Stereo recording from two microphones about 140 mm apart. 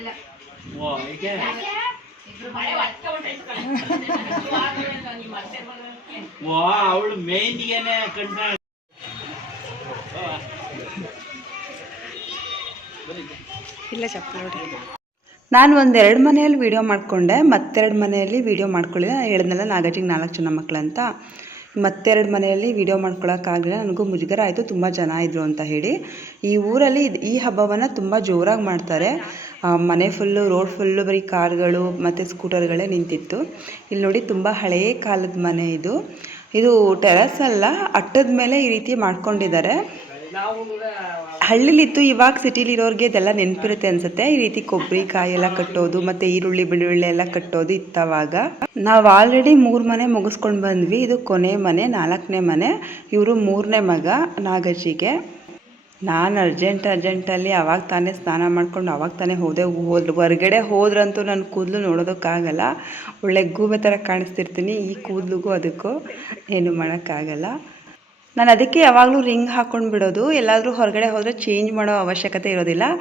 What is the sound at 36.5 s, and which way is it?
A woman's voice, 20° right (ahead or behind).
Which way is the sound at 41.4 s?
15° right (ahead or behind).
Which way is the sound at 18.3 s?
20° right (ahead or behind).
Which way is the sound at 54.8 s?
20° right (ahead or behind).